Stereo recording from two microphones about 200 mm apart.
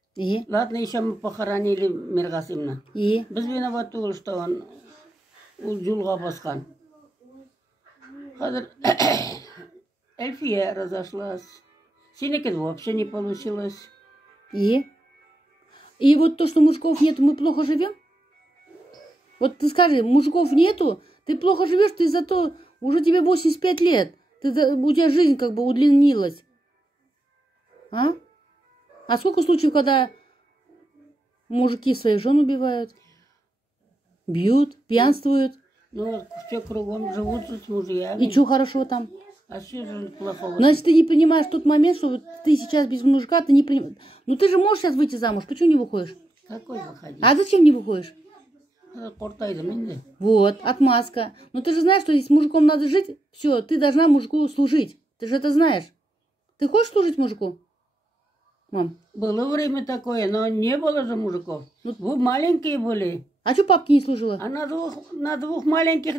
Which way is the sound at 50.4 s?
25° left (ahead or behind).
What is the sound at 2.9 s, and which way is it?
Speech, 25° left (ahead or behind).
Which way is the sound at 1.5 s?
10° left (ahead or behind).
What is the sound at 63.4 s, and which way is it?
A woman's voice, 25° left (ahead or behind).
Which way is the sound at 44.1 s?
30° left (ahead or behind).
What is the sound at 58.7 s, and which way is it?
Speech, 20° left (ahead or behind).